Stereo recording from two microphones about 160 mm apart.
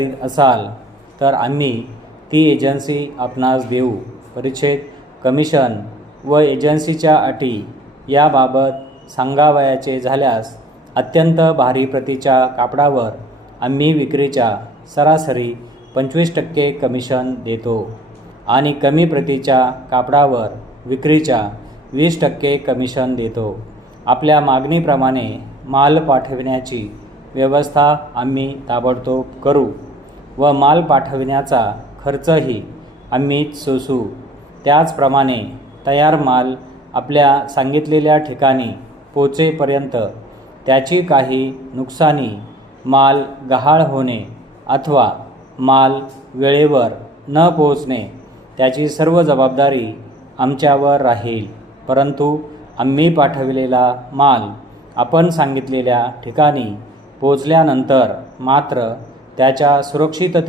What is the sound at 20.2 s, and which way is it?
A man's voice, 25° right (ahead or behind).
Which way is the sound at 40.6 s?
30° right (ahead or behind).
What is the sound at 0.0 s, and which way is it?
Speech, 25° right (ahead or behind).